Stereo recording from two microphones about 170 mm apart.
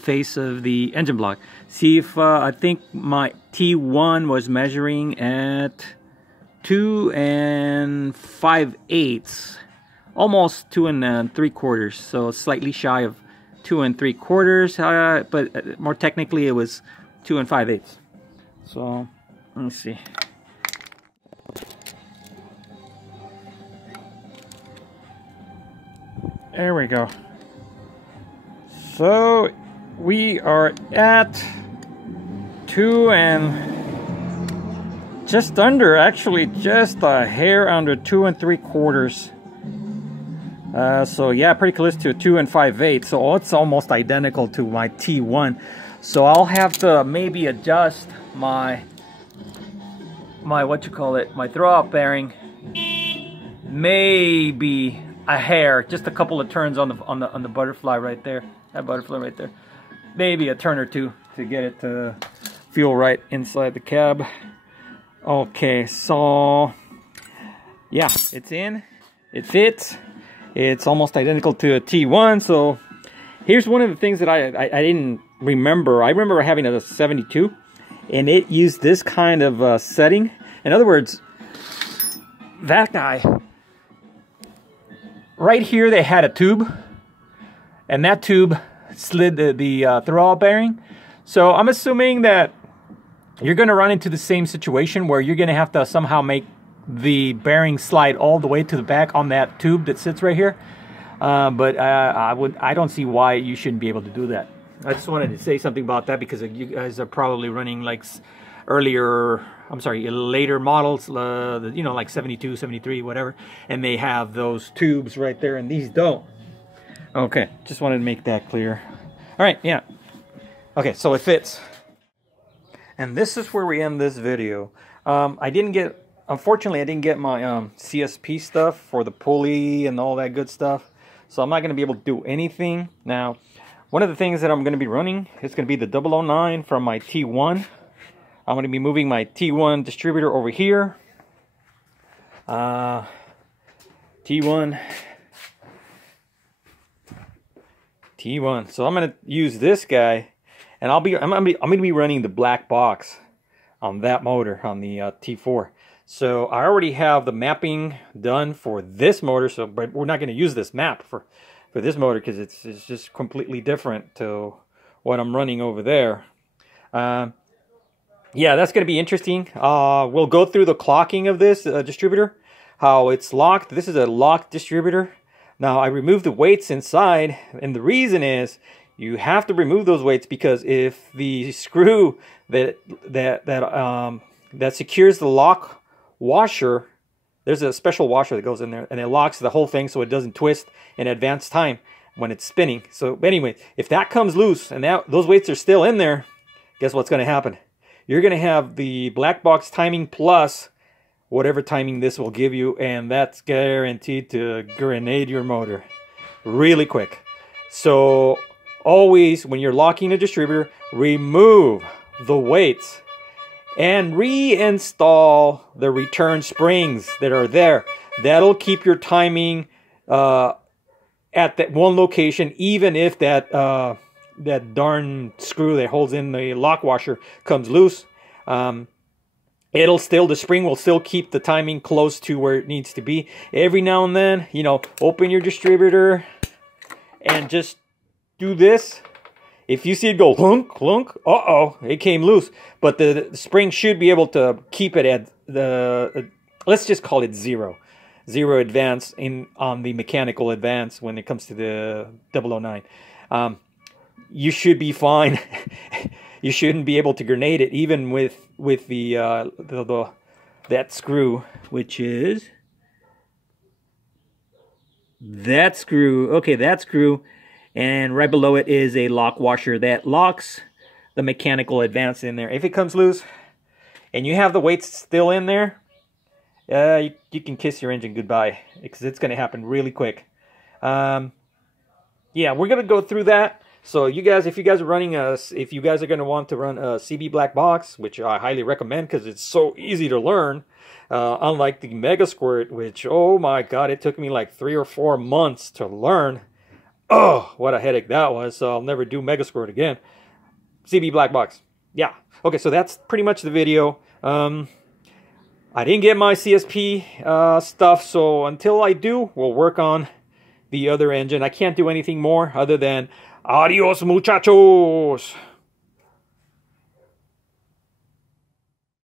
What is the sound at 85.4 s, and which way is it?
Speech, centre (ahead or behind).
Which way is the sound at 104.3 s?
15° right (ahead or behind).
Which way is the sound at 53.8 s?
10° left (ahead or behind).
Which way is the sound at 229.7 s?
Centre (ahead or behind).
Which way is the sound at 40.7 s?
15° left (ahead or behind).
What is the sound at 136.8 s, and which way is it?
Speech, 10° left (ahead or behind).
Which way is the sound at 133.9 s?
5° left (ahead or behind).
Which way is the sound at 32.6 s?
10° left (ahead or behind).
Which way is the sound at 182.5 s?
Centre (ahead or behind).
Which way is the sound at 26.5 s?
20° left (ahead or behind).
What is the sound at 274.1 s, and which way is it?
Speech, 5° left (ahead or behind).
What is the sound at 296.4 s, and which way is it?
Speech, centre (ahead or behind).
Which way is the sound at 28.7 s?
20° left (ahead or behind).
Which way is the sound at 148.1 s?
Centre (ahead or behind).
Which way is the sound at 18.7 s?
25° left (ahead or behind).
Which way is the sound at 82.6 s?
10° left (ahead or behind).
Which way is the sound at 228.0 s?
Centre (ahead or behind).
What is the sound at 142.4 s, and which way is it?
Speech, 10° right (ahead or behind).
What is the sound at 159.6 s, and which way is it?
Speech, centre (ahead or behind).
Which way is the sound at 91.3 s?
Centre (ahead or behind).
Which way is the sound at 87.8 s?
Centre (ahead or behind).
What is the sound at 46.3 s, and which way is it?
Speech, 10° left (ahead or behind).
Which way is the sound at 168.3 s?
Centre (ahead or behind).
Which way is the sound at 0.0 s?
5° left (ahead or behind).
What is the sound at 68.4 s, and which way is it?
Speech, 5° left (ahead or behind).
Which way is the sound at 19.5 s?
10° left (ahead or behind).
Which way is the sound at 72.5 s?
15° left (ahead or behind).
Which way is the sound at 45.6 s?
20° left (ahead or behind).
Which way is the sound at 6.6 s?
5° right (ahead or behind).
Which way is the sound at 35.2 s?
15° left (ahead or behind).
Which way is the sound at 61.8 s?
20° left (ahead or behind).